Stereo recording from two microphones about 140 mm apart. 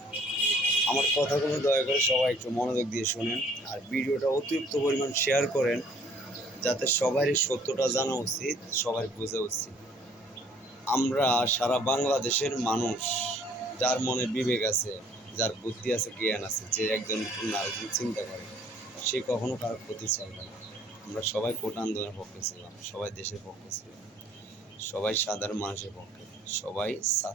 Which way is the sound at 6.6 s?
15° left (ahead or behind).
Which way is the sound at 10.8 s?
15° left (ahead or behind).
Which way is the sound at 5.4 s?
Centre (ahead or behind).